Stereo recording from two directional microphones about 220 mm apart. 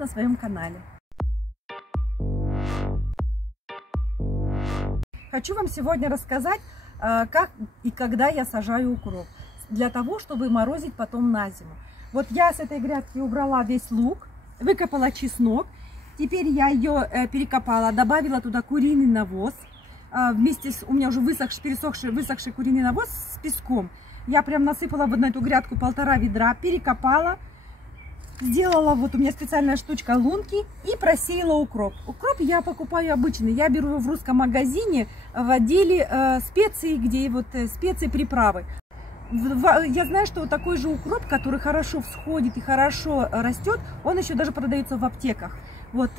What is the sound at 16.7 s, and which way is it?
A woman's voice, 15° right (ahead or behind).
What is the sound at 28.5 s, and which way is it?
Speech, 15° right (ahead or behind).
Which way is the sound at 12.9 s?
20° right (ahead or behind).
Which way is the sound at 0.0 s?
15° right (ahead or behind).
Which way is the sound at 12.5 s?
Centre (ahead or behind).